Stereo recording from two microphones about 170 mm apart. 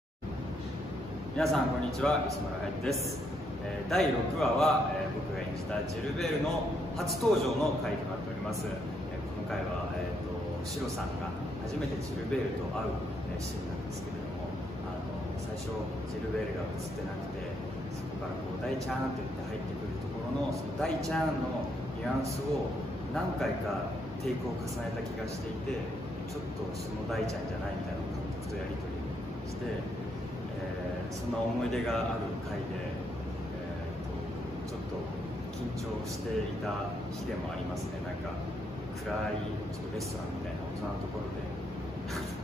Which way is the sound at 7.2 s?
5° left (ahead or behind).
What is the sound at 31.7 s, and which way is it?
A man's voice, 5° left (ahead or behind).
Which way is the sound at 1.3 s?
Centre (ahead or behind).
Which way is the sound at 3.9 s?
Centre (ahead or behind).